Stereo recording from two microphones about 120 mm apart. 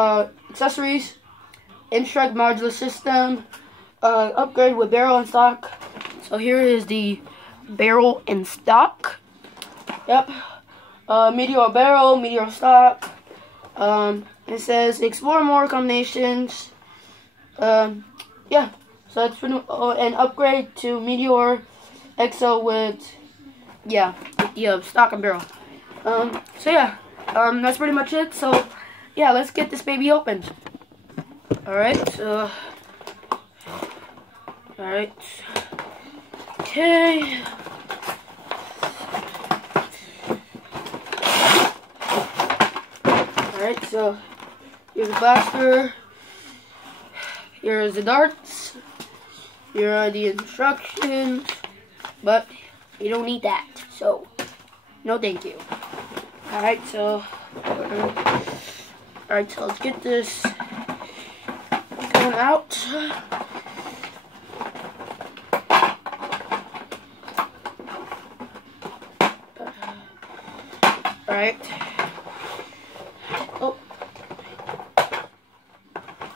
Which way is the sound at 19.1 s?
30° right (ahead or behind).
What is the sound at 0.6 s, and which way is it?
Speech, 30° right (ahead or behind).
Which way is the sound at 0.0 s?
30° right (ahead or behind).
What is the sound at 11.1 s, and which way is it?
Speech, 25° right (ahead or behind).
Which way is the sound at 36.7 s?
10° right (ahead or behind).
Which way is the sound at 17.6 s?
20° right (ahead or behind).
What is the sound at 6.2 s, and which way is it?
Speech, 5° right (ahead or behind).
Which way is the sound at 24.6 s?
10° right (ahead or behind).